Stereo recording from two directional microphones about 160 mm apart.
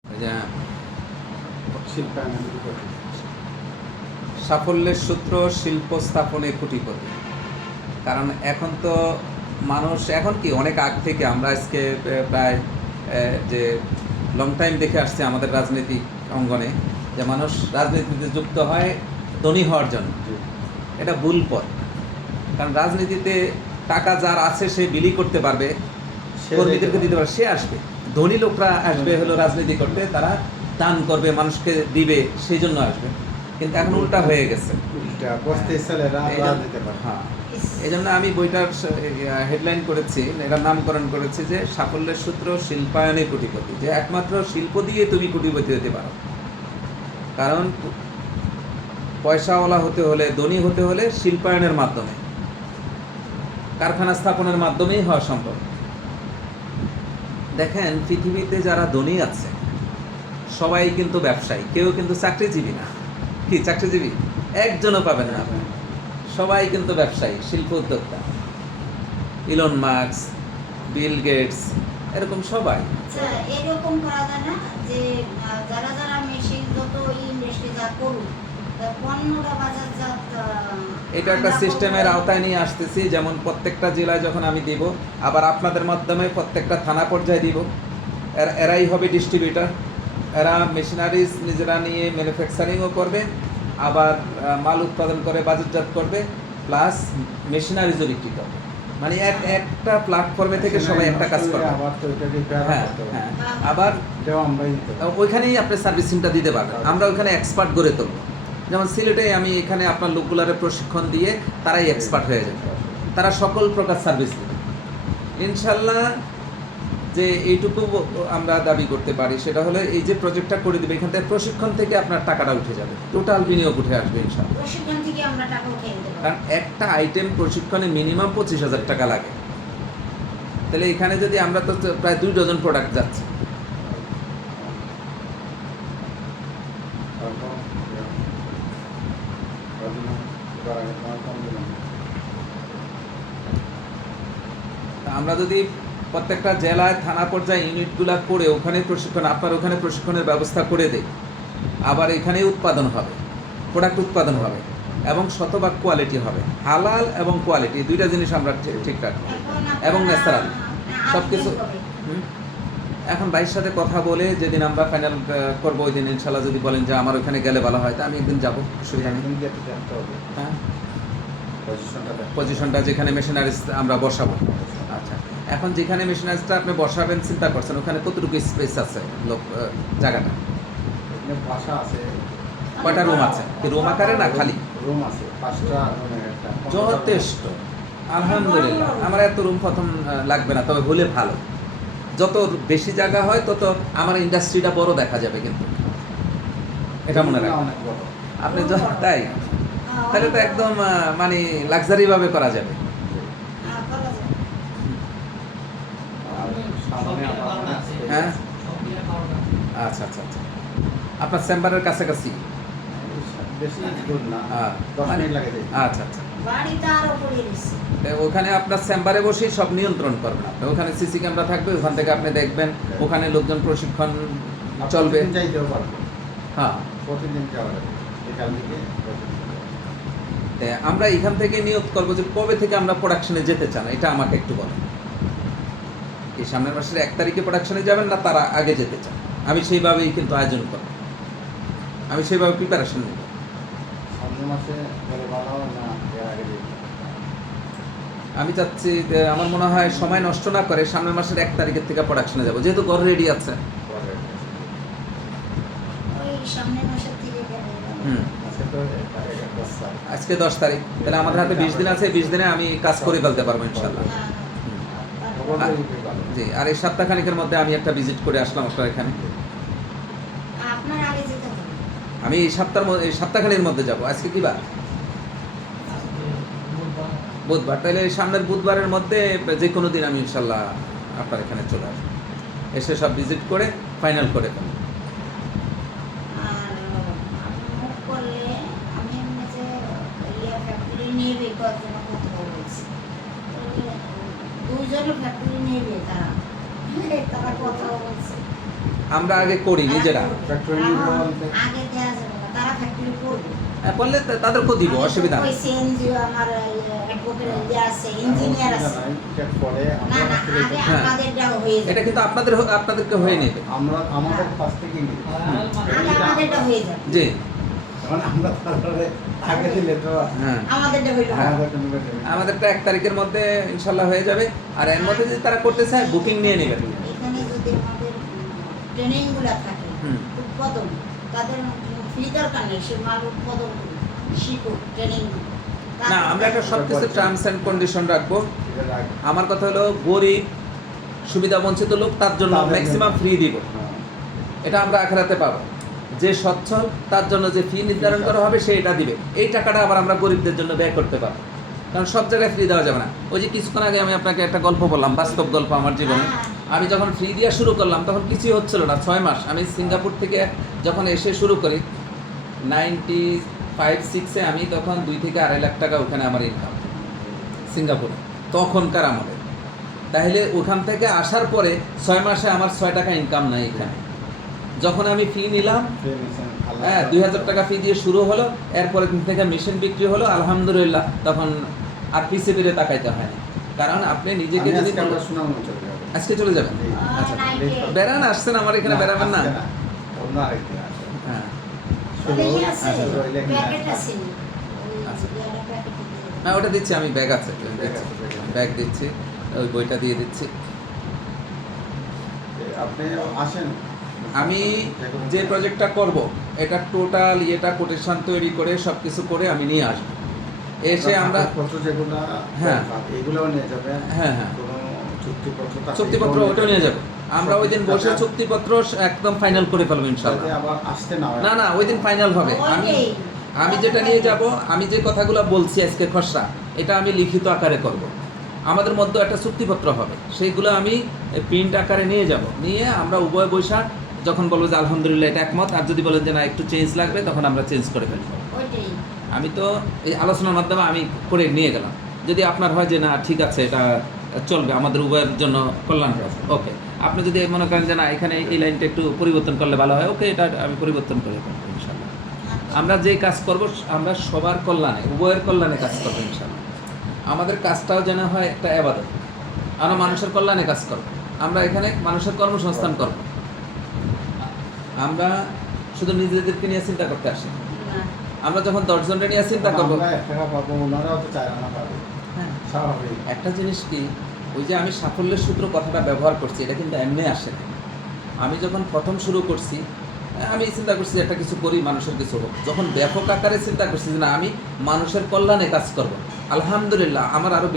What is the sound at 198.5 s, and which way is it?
A man's voice, 15° right (ahead or behind).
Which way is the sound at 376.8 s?
30° right (ahead or behind).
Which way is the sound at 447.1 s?
50° right (ahead or behind).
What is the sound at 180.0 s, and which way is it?
Speech, 20° right (ahead or behind).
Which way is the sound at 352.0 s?
25° right (ahead or behind).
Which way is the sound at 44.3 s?
25° right (ahead or behind).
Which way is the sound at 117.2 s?
20° right (ahead or behind).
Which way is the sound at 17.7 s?
25° right (ahead or behind).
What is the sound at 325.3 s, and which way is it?
A man's voice, 20° right (ahead or behind).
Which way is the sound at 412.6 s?
25° right (ahead or behind).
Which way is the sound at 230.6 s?
20° right (ahead or behind).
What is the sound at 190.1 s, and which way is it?
A man's voice, 20° right (ahead or behind).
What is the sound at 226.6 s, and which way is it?
Speech, 25° right (ahead or behind).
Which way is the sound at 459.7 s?
30° right (ahead or behind).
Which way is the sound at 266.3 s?
20° right (ahead or behind).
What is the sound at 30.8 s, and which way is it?
Speech, 25° right (ahead or behind).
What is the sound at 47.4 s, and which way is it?
Speech, 20° right (ahead or behind).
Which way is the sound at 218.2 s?
20° right (ahead or behind).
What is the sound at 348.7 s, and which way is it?
A man's voice, 20° right (ahead or behind).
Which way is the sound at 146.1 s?
20° right (ahead or behind).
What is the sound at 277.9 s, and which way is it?
Speech, 20° right (ahead or behind).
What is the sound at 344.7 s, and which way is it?
A man's voice, 25° right (ahead or behind).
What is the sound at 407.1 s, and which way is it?
Speech, 25° right (ahead or behind).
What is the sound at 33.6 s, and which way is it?
Speech, 15° right (ahead or behind).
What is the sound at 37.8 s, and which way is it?
Speech, 20° right (ahead or behind).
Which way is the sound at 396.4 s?
25° right (ahead or behind).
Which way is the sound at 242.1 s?
20° right (ahead or behind).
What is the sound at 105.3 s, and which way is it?
Speech, 20° right (ahead or behind).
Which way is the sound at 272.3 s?
20° right (ahead or behind).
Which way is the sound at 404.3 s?
25° right (ahead or behind).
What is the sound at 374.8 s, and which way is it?
A man's voice, 30° right (ahead or behind).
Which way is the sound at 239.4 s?
20° right (ahead or behind).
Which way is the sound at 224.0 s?
20° right (ahead or behind).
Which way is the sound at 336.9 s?
20° right (ahead or behind).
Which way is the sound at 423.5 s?
30° right (ahead or behind).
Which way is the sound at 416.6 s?
30° right (ahead or behind).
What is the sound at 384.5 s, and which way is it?
Speech, 30° right (ahead or behind).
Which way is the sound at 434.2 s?
40° right (ahead or behind).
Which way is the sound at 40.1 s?
20° right (ahead or behind).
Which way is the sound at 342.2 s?
25° right (ahead or behind).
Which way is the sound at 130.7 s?
20° right (ahead or behind).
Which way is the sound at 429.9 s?
35° right (ahead or behind).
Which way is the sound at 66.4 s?
20° right (ahead or behind).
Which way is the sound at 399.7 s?
25° right (ahead or behind).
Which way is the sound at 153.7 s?
20° right (ahead or behind).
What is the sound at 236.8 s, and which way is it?
Speech, 20° right (ahead or behind).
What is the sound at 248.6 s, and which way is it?
Speech, 20° right (ahead or behind).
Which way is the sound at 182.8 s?
20° right (ahead or behind).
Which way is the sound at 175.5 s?
20° right (ahead or behind).